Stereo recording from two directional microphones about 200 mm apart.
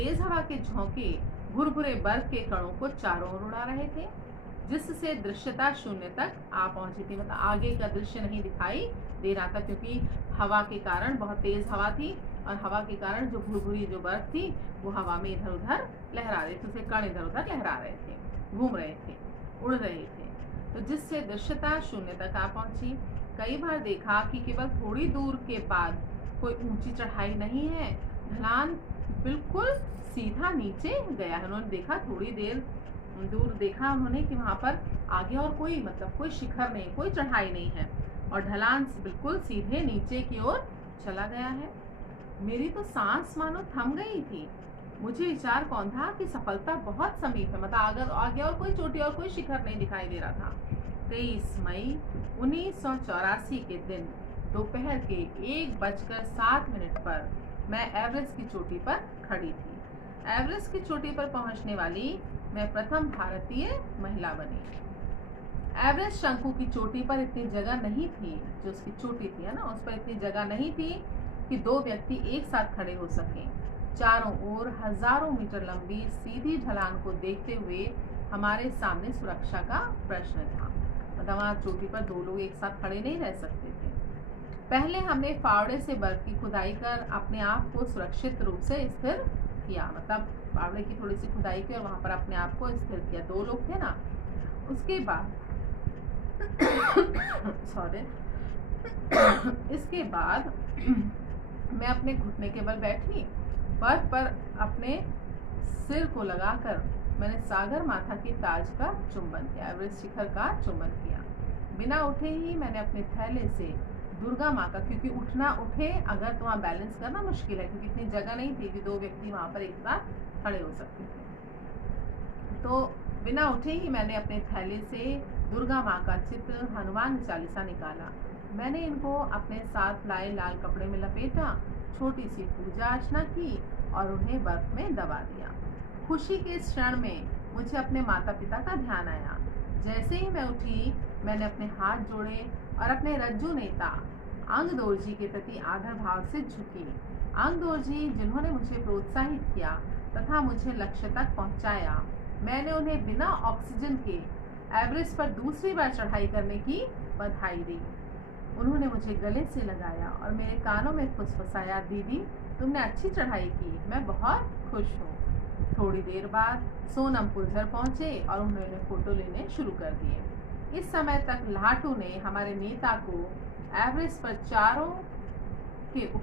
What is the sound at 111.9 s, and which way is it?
A woman's voice, 15° right (ahead or behind).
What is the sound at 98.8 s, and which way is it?
Cough, 20° right (ahead or behind).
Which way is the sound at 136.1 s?
15° right (ahead or behind).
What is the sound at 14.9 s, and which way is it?
A woman's voice, 20° right (ahead or behind).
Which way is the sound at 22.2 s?
20° right (ahead or behind).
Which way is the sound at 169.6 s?
20° right (ahead or behind).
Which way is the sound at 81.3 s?
20° right (ahead or behind).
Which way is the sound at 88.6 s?
20° right (ahead or behind).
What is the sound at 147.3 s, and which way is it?
A woman's voice, 20° right (ahead or behind).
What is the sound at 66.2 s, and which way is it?
A woman's voice, 20° right (ahead or behind).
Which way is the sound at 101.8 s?
20° right (ahead or behind).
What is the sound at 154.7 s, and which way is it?
A woman's voice, 15° right (ahead or behind).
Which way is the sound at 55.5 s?
20° right (ahead or behind).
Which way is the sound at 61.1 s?
20° right (ahead or behind).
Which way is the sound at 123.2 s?
15° right (ahead or behind).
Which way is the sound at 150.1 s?
20° right (ahead or behind).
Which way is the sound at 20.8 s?
20° right (ahead or behind).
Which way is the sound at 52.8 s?
20° right (ahead or behind).